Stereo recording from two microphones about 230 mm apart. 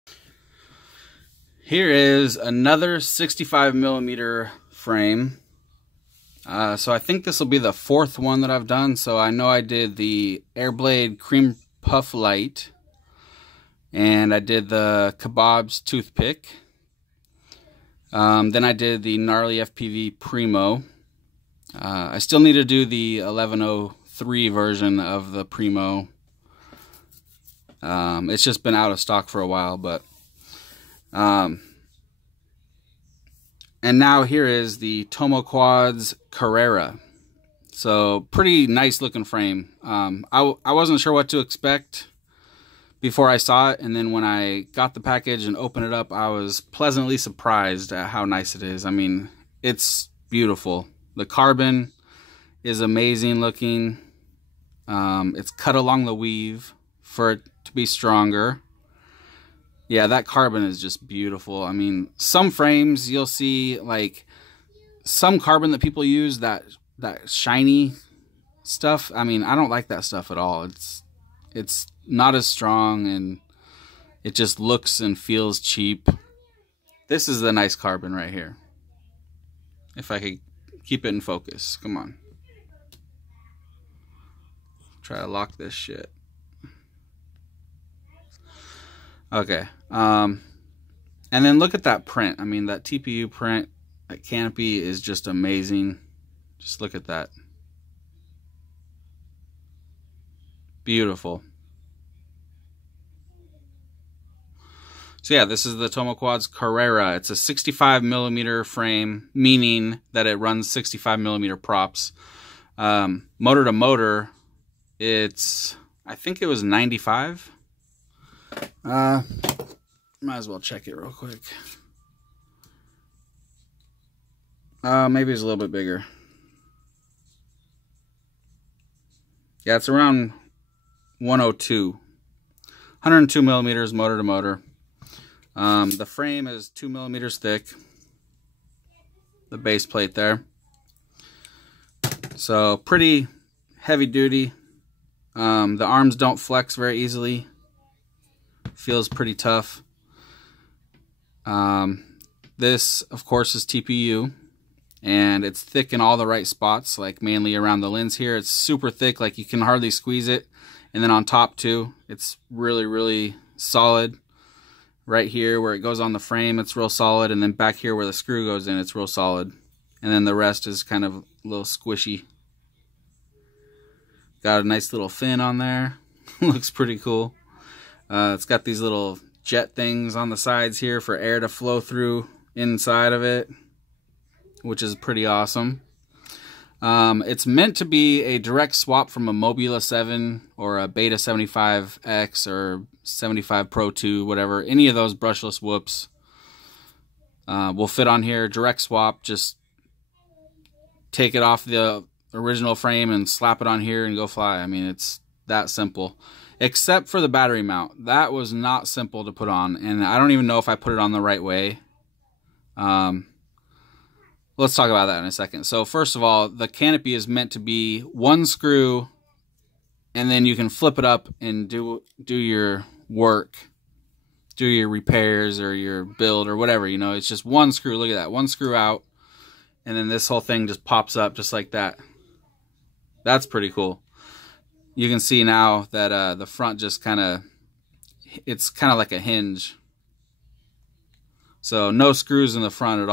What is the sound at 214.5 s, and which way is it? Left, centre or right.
Speech, left.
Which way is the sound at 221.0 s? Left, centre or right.
Centre.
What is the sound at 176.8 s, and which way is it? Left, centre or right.
Speech, centre.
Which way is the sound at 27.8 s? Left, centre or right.
Centre.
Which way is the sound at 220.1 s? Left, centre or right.
Centre.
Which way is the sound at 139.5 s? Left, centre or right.
Centre.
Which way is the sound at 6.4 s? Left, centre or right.
Centre.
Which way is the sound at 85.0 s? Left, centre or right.
Centre.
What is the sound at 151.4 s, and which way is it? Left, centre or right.
Speech, centre.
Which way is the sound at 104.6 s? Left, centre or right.
Centre.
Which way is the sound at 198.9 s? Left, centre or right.
Left.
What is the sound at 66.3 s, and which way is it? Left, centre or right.
Speech, centre.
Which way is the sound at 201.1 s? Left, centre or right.
Left.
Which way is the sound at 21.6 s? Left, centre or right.
Left.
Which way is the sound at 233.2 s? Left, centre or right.
Centre.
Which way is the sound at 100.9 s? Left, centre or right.
Centre.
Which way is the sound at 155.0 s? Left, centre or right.
Centre.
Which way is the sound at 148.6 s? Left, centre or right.
Centre.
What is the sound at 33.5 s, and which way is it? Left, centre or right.
Speech, centre.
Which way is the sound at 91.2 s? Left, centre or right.
Centre.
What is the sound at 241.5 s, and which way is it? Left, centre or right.
Speech, centre.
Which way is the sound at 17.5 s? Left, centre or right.
Left.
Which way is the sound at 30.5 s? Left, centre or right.
Centre.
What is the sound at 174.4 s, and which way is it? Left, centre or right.
Speech, centre.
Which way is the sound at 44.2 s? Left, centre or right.
Centre.